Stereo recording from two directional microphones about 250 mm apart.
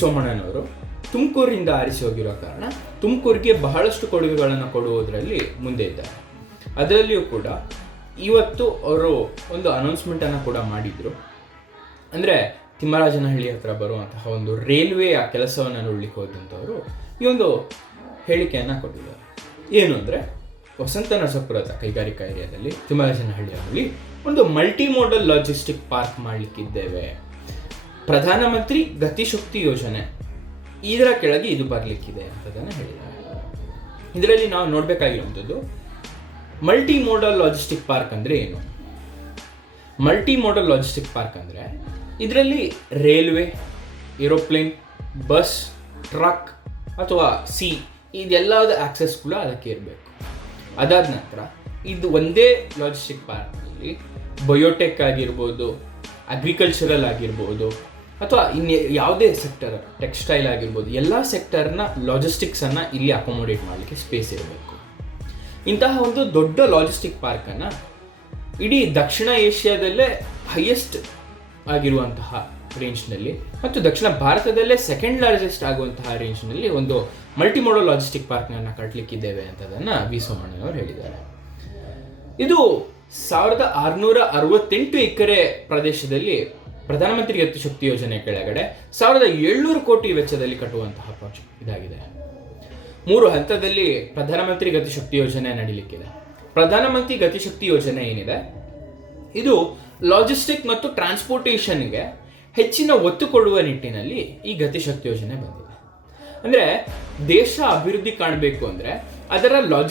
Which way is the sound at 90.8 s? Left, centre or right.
Left.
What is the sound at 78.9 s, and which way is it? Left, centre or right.
Speech, centre.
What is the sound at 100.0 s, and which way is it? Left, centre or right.
Speech, centre.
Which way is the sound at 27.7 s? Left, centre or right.
Centre.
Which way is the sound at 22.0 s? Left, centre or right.
Centre.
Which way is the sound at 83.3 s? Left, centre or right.
Centre.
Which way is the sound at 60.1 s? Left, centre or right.
Centre.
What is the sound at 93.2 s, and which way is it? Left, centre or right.
Speech, centre.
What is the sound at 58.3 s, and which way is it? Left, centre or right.
Speech, centre.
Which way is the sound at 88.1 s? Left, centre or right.
Centre.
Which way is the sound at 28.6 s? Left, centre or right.
Centre.